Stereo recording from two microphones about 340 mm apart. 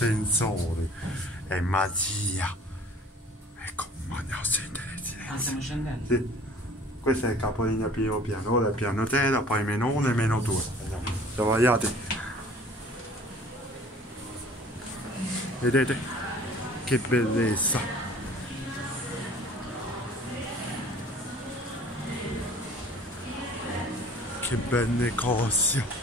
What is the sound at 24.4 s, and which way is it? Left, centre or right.
Speech, centre.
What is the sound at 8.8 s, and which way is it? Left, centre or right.
Speech, centre.